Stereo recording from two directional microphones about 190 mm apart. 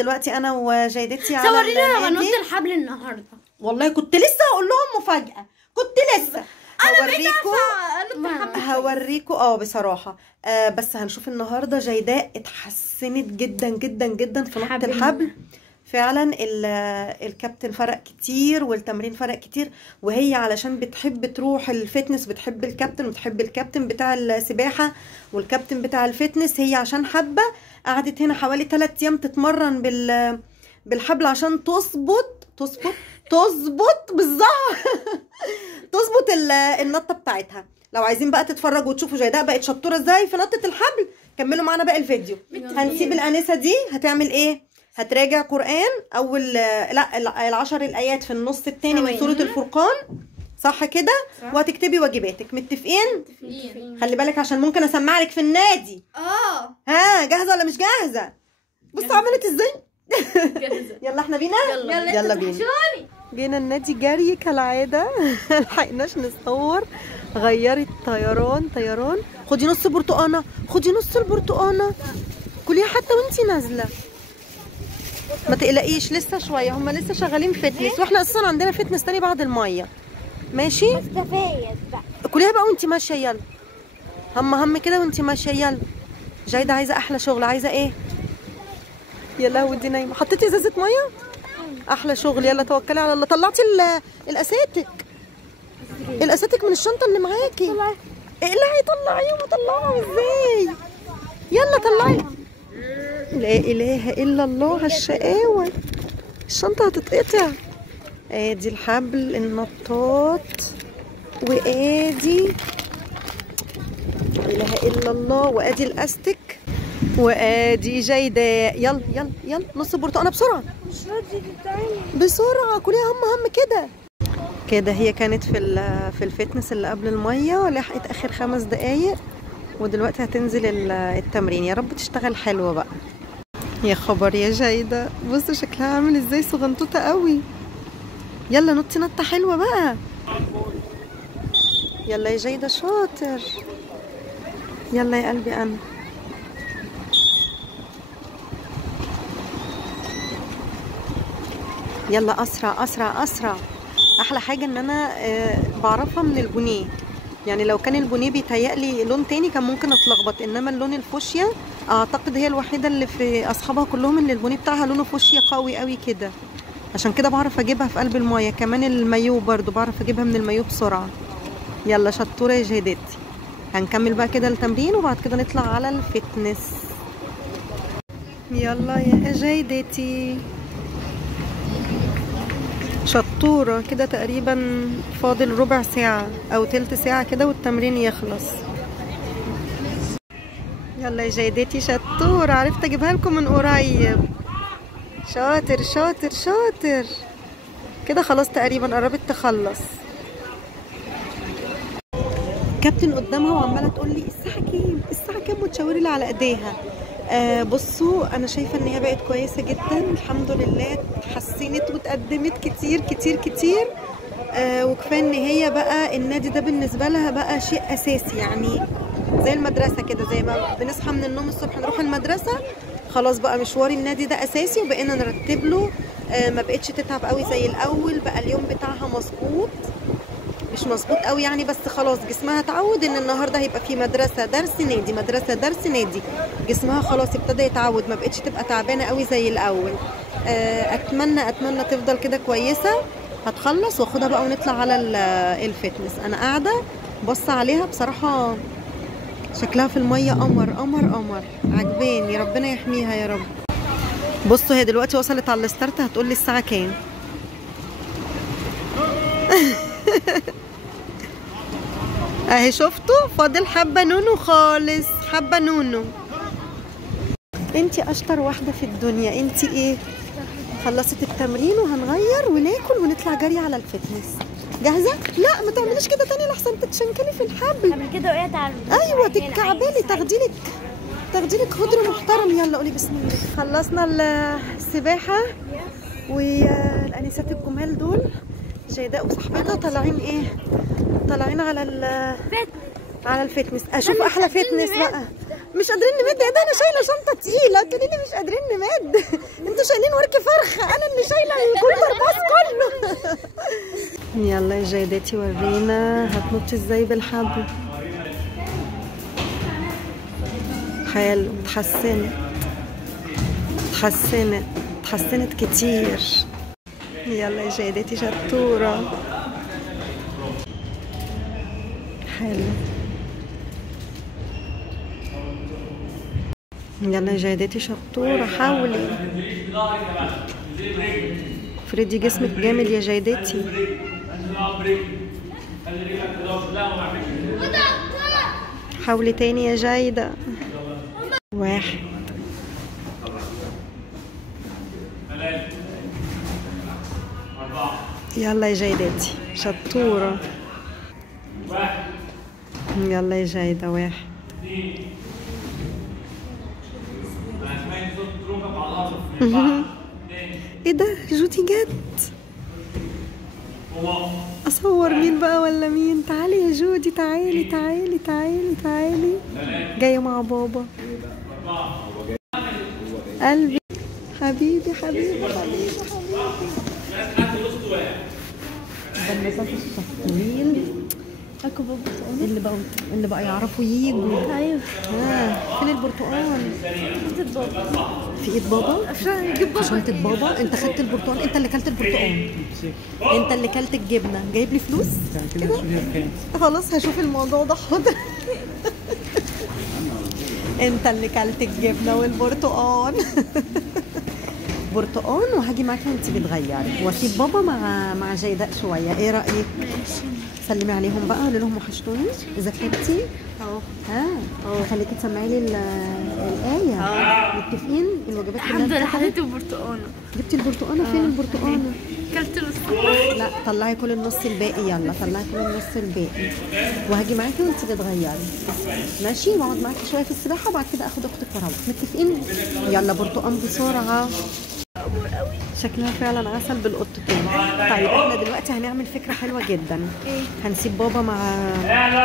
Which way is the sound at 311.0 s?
5° left (ahead or behind).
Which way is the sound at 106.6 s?
Centre (ahead or behind).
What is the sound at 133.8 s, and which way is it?
Speech, centre (ahead or behind).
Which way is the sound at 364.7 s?
5° left (ahead or behind).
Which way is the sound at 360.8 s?
Centre (ahead or behind).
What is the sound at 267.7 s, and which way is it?
Speech, 10° left (ahead or behind).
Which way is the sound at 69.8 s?
5° left (ahead or behind).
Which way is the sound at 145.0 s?
Centre (ahead or behind).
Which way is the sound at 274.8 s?
15° left (ahead or behind).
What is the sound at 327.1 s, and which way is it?
Speech, centre (ahead or behind).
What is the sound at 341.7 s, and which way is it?
Speech, centre (ahead or behind).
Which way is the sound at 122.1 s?
15° left (ahead or behind).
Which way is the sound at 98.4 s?
10° left (ahead or behind).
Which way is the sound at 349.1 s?
Centre (ahead or behind).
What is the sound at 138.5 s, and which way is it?
Speech, centre (ahead or behind).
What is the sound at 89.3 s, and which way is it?
Speech, 10° left (ahead or behind).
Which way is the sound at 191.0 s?
5° right (ahead or behind).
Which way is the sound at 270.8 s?
15° left (ahead or behind).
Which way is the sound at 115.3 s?
10° left (ahead or behind).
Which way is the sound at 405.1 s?
15° left (ahead or behind).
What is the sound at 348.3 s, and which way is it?
Speech, centre (ahead or behind).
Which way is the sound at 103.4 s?
Centre (ahead or behind).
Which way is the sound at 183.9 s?
5° right (ahead or behind).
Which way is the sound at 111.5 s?
15° left (ahead or behind).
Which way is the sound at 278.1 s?
10° right (ahead or behind).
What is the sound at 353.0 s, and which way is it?
Speech, centre (ahead or behind).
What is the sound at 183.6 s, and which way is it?
Speech, 10° left (ahead or behind).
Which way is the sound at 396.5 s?
20° left (ahead or behind).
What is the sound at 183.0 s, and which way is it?
Speech, 5° right (ahead or behind).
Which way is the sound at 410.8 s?
25° left (ahead or behind).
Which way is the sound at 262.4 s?
Centre (ahead or behind).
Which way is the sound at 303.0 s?
15° left (ahead or behind).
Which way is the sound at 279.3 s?
20° left (ahead or behind).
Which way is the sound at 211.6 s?
Centre (ahead or behind).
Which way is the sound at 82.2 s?
10° left (ahead or behind).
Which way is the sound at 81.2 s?
20° right (ahead or behind).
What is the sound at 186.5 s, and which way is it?
Speech, 5° right (ahead or behind).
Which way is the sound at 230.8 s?
5° left (ahead or behind).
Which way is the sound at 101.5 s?
5° right (ahead or behind).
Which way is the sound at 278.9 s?
20° left (ahead or behind).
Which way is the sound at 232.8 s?
5° left (ahead or behind).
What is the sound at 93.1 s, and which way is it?
Speech, 10° left (ahead or behind).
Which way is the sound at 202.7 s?
5° left (ahead or behind).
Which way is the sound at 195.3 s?
5° right (ahead or behind).